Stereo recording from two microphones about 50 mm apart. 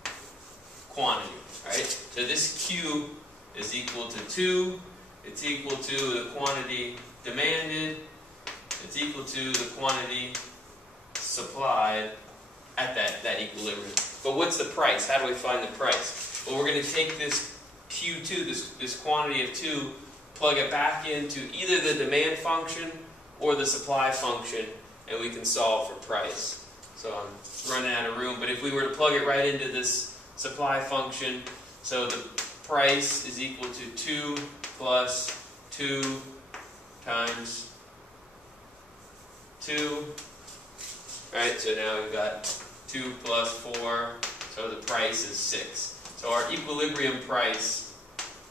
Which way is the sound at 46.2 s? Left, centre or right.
Centre.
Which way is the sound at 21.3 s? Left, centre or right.
Centre.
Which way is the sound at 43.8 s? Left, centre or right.
Centre.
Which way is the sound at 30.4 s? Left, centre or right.
Centre.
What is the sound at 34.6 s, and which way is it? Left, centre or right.
Speech, centre.